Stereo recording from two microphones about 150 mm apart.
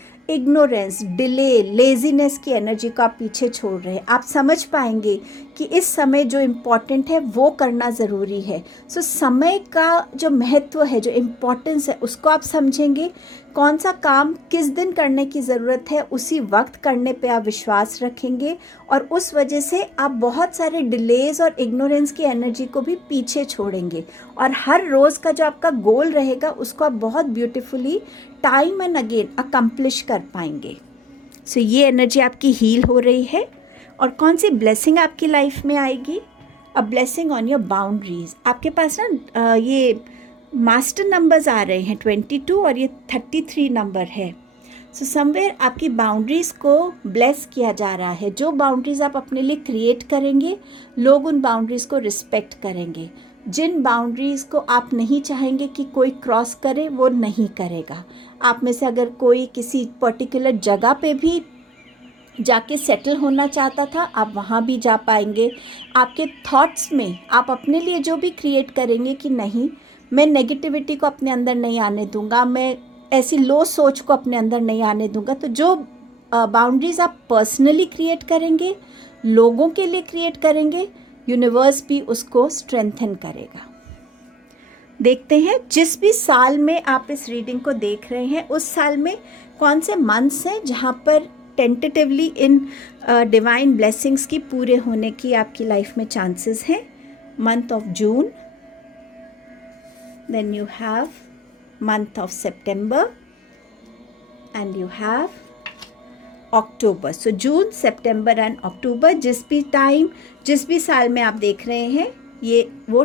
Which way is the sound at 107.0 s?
70° left (ahead or behind).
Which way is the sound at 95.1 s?
80° left.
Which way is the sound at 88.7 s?
65° left (ahead or behind).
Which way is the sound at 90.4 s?
30° left (ahead or behind).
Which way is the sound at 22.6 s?
20° left (ahead or behind).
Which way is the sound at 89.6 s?
50° left (ahead or behind).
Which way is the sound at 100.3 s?
90° left.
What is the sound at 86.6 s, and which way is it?
A woman's voice, 5° right (ahead or behind).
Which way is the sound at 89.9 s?
25° left (ahead or behind).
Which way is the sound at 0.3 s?
15° left (ahead or behind).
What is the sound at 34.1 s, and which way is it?
Speech, 65° right (ahead or behind).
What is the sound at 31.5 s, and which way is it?
Speech, 80° left.